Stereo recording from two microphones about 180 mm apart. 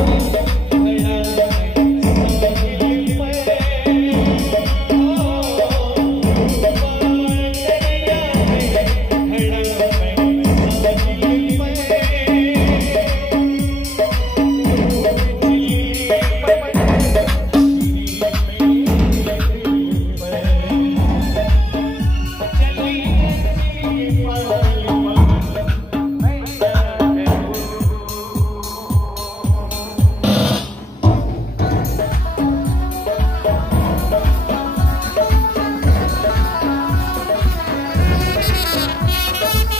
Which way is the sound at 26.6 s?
15° right (ahead or behind).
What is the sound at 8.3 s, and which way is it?
Music, 45° left (ahead or behind).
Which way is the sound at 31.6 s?
60° left (ahead or behind).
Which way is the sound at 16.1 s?
20° left (ahead or behind).